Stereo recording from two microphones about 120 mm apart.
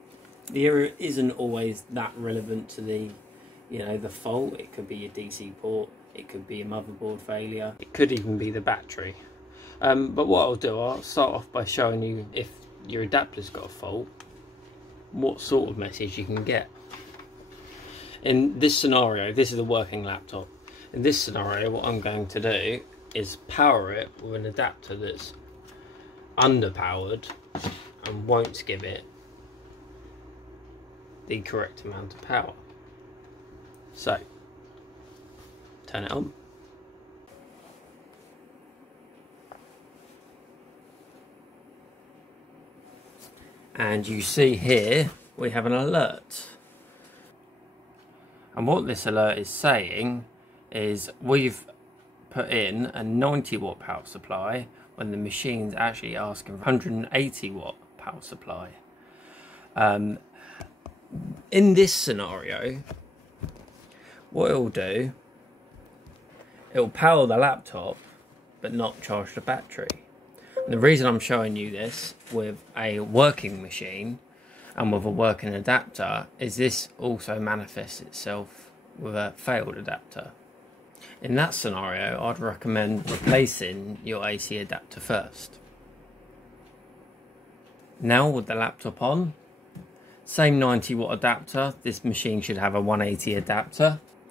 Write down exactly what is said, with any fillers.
the error isn't always that relevant to the, you know, the fault. It could be a D C port, it could be a motherboard failure, it could even be the battery. Um, but what I'll do, I'll start off by showing you if your adapter's got a fault, what sort of message you can get. In this scenario, this is a working laptop. In this scenario, what I'm going to do is power it with an adapter that's underpowered and won't give it the correct amount of power. So, turn it on. And you see here, we have an alert. And what this alert is saying is we've put in a ninety watt power supply when the machine's actually asking for one hundred eighty watt power supply. Um, in this scenario, what it'll do, it'll power the laptop but not charge the battery. And the reason I'm showing you this with a working machine and with a working adapter is this also manifests itself with a failed adapter. In that scenario, I'd recommend replacing your A C adapter first. Now with the laptop on, same ninety watt adapter, this machine should have a one eighty adapter.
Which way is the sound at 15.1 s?
10° left (ahead or behind).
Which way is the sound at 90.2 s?
15° left (ahead or behind).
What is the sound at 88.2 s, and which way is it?
Speech, 5° left (ahead or behind).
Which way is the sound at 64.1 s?
Centre (ahead or behind).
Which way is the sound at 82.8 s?
20° left (ahead or behind).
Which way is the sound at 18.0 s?
50° left (ahead or behind).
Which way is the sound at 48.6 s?
15° right (ahead or behind).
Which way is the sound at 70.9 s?
5° right (ahead or behind).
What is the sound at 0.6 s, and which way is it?
Speech, 15° right (ahead or behind).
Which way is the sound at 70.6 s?
15° right (ahead or behind).